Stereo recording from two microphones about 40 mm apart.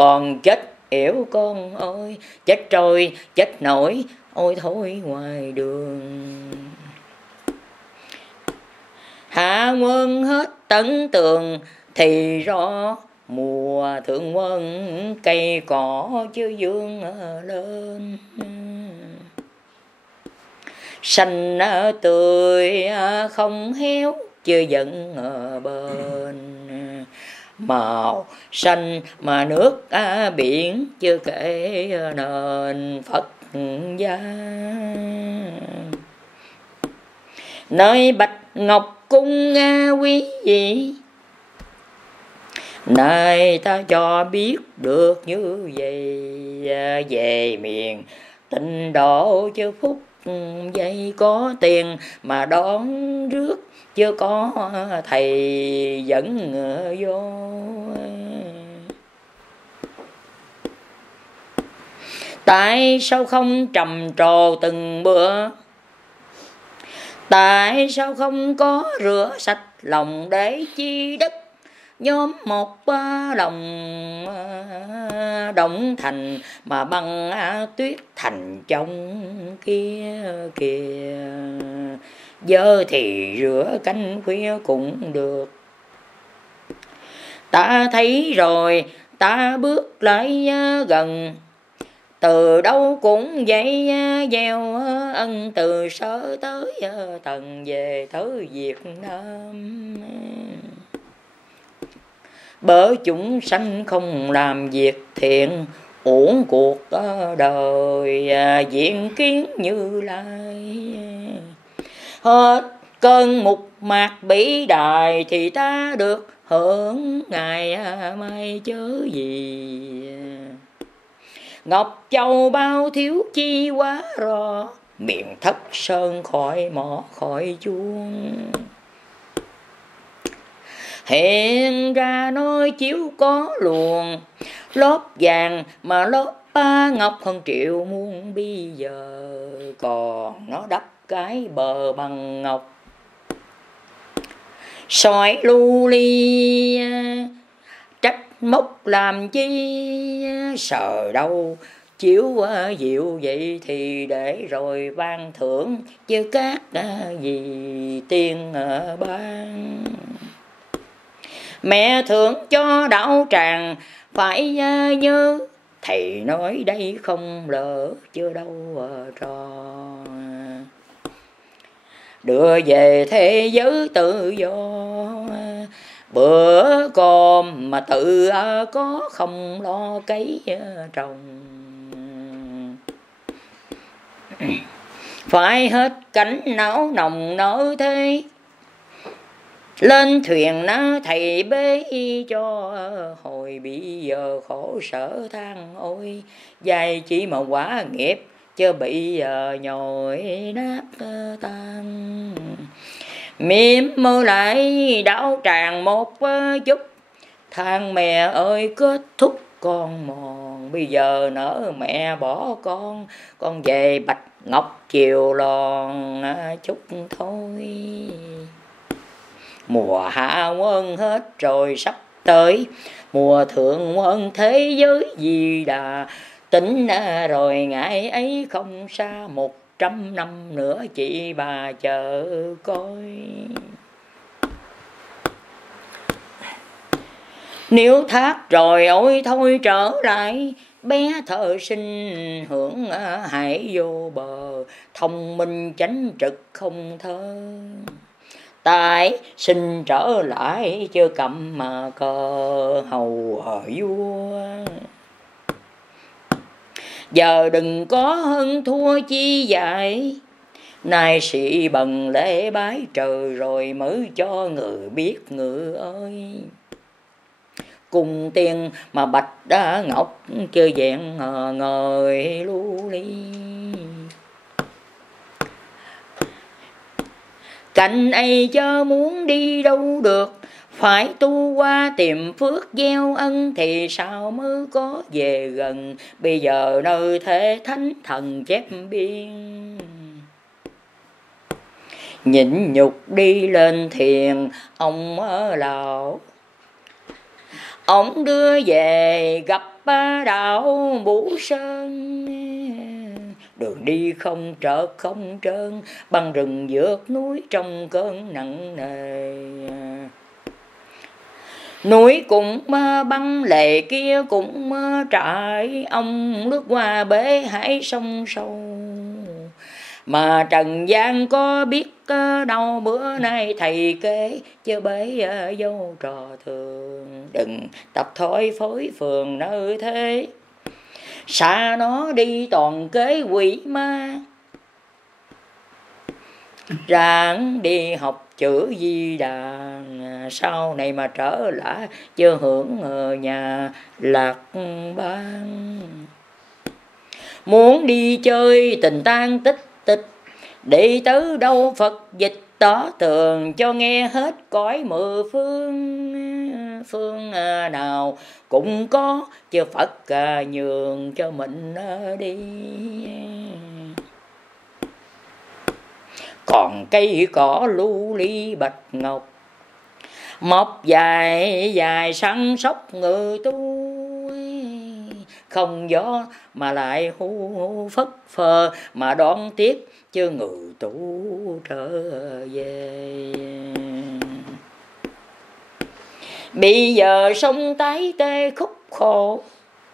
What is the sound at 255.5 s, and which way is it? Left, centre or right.
Chop, left.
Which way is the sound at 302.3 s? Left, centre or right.
Centre.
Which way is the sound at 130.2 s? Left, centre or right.
Centre.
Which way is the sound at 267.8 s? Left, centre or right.
Centre.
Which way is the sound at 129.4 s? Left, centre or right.
Left.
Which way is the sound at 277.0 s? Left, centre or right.
Centre.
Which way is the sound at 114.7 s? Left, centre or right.
Centre.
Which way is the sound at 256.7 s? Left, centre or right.
Centre.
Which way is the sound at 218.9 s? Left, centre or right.
Left.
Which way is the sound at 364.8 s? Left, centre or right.
Left.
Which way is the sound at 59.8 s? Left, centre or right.
Left.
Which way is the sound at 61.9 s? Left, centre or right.
Centre.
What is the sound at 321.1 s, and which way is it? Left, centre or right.
Speech, centre.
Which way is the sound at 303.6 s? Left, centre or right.
Centre.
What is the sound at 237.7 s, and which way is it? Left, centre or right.
Speech, centre.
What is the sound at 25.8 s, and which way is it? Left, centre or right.
Mantra, centre.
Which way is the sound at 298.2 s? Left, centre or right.
Centre.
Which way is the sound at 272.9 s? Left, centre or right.
Centre.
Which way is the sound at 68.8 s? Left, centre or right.
Centre.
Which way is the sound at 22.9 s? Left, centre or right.
Centre.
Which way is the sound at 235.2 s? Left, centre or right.
Left.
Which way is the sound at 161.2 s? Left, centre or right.
Centre.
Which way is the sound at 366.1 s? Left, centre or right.
Centre.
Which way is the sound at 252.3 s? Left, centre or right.
Centre.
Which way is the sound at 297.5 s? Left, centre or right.
Centre.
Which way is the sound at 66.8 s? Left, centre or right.
Centre.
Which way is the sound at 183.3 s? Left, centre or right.
Left.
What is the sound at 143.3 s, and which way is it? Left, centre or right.
Chop, left.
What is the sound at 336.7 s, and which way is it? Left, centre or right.
Speech, centre.